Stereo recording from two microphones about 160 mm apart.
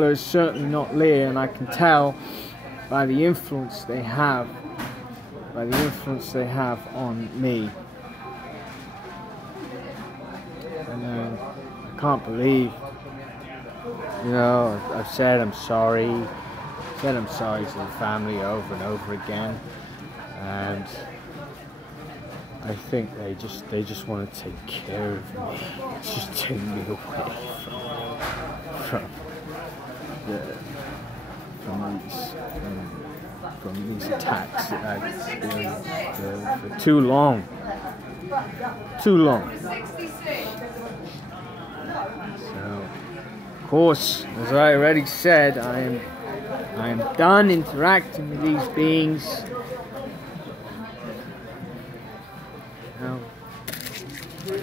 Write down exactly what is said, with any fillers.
It's certainly not Leah, and I can tell by the influence they have, by the influence they have on me. And uh, I can't believe, you know, I've said I'm sorry, I've said I'm sorry to the family over and over again, and I think they just they just want to take care of me, just take me away from from. The, from these from, from these attacks that I've experienced for, for too long, too long. So, of course, as I already said, I am I am done interacting with these beings. Now,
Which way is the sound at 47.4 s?
25° left (ahead or behind).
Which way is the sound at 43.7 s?
5° left (ahead or behind).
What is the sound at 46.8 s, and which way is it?
Speech, 10° left (ahead or behind).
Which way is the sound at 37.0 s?
10° left (ahead or behind).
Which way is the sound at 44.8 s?
25° left (ahead or behind).